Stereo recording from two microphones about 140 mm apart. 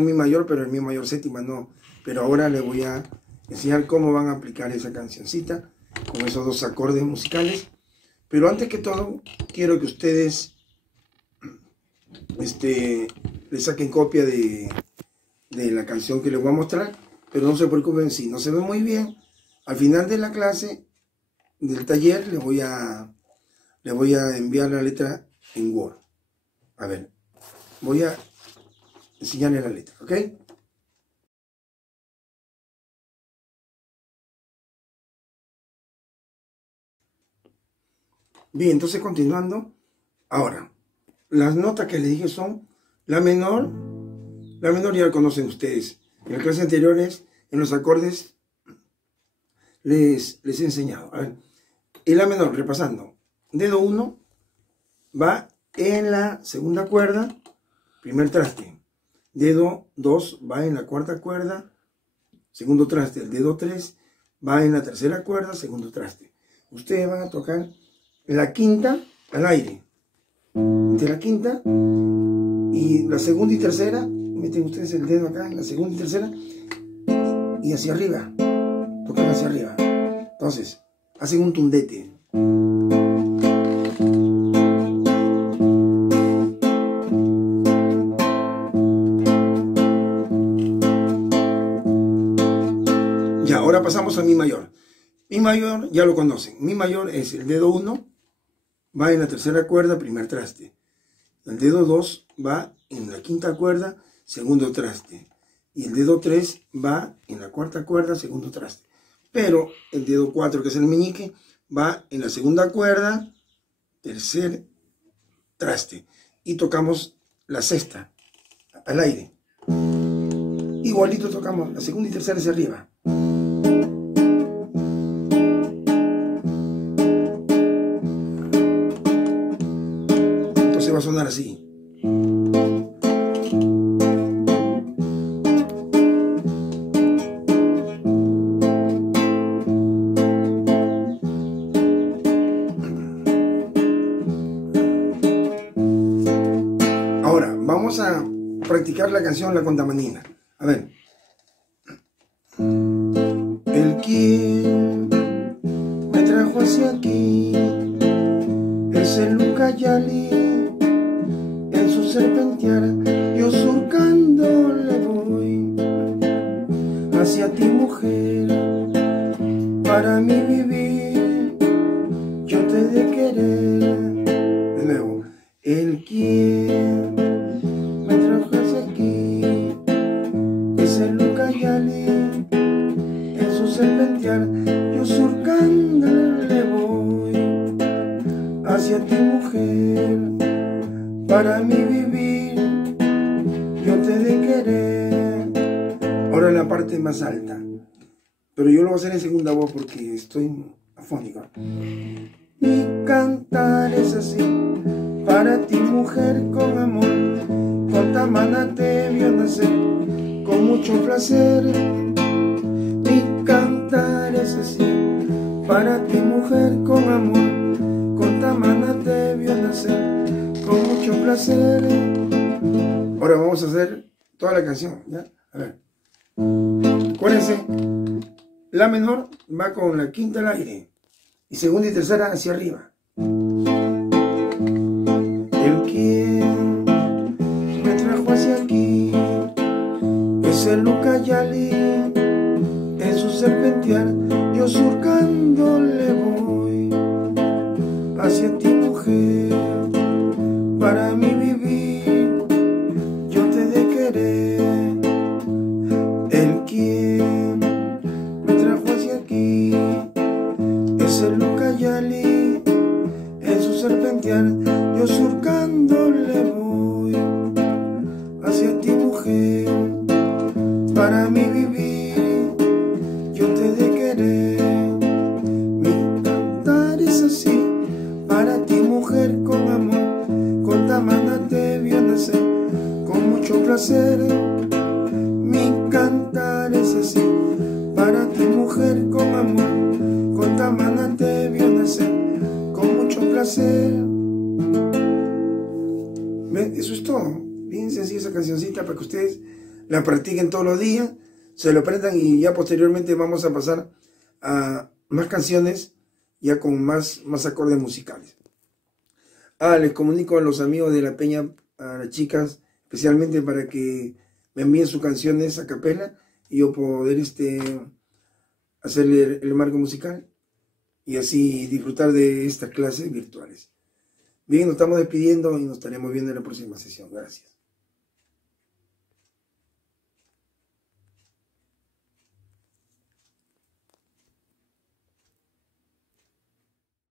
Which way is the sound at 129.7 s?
25° right (ahead or behind).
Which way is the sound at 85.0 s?
35° right (ahead or behind).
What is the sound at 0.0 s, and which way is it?
Speech, 5° left (ahead or behind).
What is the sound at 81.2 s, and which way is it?
Speech, 15° right (ahead or behind).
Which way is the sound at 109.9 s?
5° right (ahead or behind).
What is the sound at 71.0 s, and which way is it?
Speech, 15° right (ahead or behind).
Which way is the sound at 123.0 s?
20° right (ahead or behind).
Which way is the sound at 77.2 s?
25° right (ahead or behind).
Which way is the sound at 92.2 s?
15° right (ahead or behind).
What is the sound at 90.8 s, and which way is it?
Music, 20° right (ahead or behind).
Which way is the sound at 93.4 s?
5° right (ahead or behind).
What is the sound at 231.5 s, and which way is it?
Speech, 15° right (ahead or behind).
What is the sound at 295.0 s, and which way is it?
Music, 20° right (ahead or behind).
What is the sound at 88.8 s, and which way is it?
Music, 30° right (ahead or behind).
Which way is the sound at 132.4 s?
20° right (ahead or behind).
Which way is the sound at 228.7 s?
10° right (ahead or behind).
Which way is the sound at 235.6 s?
10° right (ahead or behind).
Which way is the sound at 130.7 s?
5° right (ahead or behind).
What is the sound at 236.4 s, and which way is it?
Music, 35° right (ahead or behind).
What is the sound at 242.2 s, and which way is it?
Guitar, 25° right (ahead or behind).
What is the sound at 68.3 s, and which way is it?
Speech, 15° right (ahead or behind).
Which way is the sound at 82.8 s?
40° right (ahead or behind).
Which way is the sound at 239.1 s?
35° right (ahead or behind).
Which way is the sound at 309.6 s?
Centre (ahead or behind).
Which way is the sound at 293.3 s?
Centre (ahead or behind).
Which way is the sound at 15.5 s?
10° right (ahead or behind).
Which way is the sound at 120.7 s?
10° right (ahead or behind).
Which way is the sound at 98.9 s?
10° right (ahead or behind).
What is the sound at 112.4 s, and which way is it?
Speech, centre (ahead or behind).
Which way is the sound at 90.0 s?
35° right (ahead or behind).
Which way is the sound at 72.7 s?
15° right (ahead or behind).